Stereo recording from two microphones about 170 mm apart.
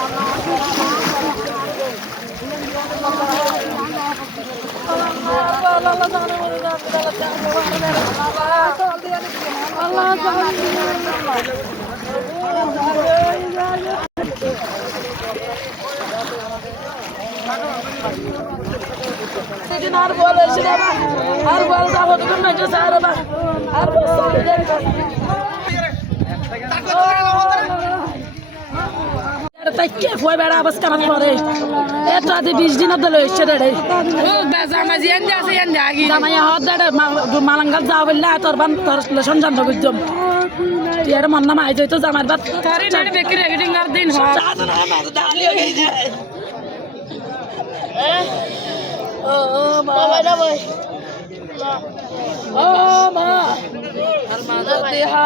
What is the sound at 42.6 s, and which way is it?
Speech, 85° right.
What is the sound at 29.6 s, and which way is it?
Speech, 25° right (ahead or behind).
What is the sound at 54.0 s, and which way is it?
Speech, 65° right (ahead or behind).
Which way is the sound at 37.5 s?
25° right (ahead or behind).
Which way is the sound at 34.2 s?
90° right.